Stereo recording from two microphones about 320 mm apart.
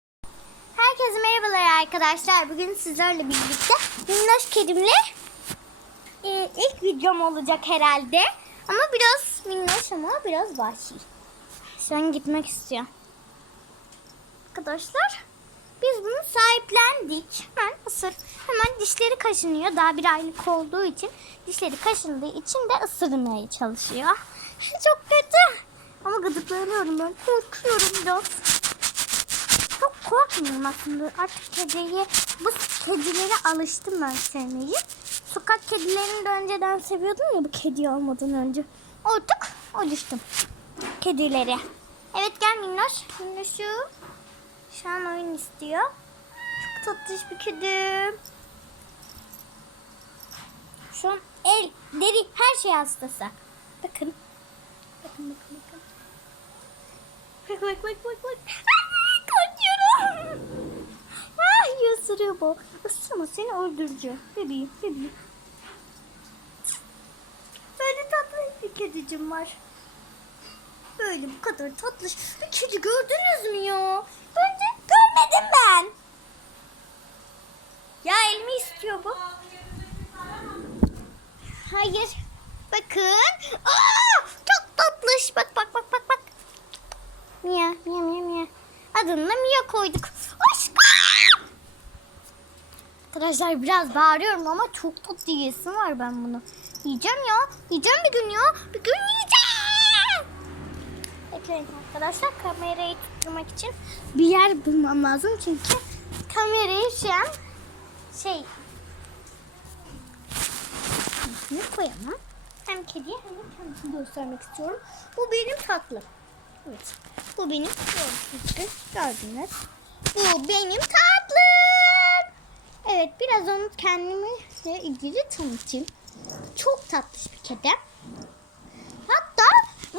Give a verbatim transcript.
Herkese merhabalar arkadaşlar. Bugün sizlerle birlikte minnoş kedimle e, ilk videom olacak herhalde. Ama biraz minnoş ama biraz vahşi. Şu an gitmek istiyor. Arkadaşlar biz bunu sahiplendik. Hemen ısır. Hemen dişleri kaşınıyor. Daha bir aylık olduğu için dişleri kaşındığı için de ısırmaya çalışıyor. Çok kötü. Ama gıdıklanıyorum ben. Korkuyorum biraz. Çok korkmuyorum aslında. Artık kediye, bu kedilere alıştım ben sevmeyi. Sokak kedilerini de önceden seviyordum ya, bu kedi almadan önce. Artık alıştım kedilere. Evet gel minnoş. Minnoşu. Şu an oyun istiyor. Çok tatlış bir kedi. Şu an el, deri, her şey hastası. Bakın. Bakın bakın bakın. Bak bak bak bak bak. Korkuyorum. Ay ısırıyor bu. Isırma seni öldüreceğim. Bebeğim bebeğim. Böyle tatlı bir kedicim var. Böyle bu kadar tatlı bir kedi gördünüz mü ya? Ben de görmedim ben. Ya elimi istiyor bu. Hayır. Bakın. Aa, çok tatlış. Bak bak bak bak bak. Mia mia mia mia. Adını da Mia koyduk. Aşkım. Arkadaşlar biraz bağırıyorum ama çok tatlı yiyesim var ben bunu. Yiyeceğim ya. Yiyeceğim bir gün ya. Bir gün yiyeceğim. Bekleyin arkadaşlar. Kamerayı tutturmak için bir yer bulmam lazım. Çünkü kamerayı şu an şey üstüne koyamam. Hem kediye hem de kendisini göstermek istiyorum. Bu benim tatlım. Evet. Bu benim gördünüz. Bu benim tatlım. Evet, biraz onu kendimle ilgili tanıtayım. Çok tatlış bir kedi. Hatta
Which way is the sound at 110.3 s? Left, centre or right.
Right.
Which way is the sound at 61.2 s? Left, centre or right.
Centre.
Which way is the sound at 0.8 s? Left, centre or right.
Centre.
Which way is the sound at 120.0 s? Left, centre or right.
Right.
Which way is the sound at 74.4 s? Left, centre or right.
Centre.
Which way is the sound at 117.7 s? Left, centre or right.
Right.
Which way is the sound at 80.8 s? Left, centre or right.
Right.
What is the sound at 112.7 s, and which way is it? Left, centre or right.
Speech, centre.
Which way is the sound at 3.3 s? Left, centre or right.
Right.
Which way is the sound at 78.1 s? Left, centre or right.
Centre.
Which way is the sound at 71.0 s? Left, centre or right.
Centre.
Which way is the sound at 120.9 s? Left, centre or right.
Centre.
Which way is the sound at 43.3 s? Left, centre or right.
Centre.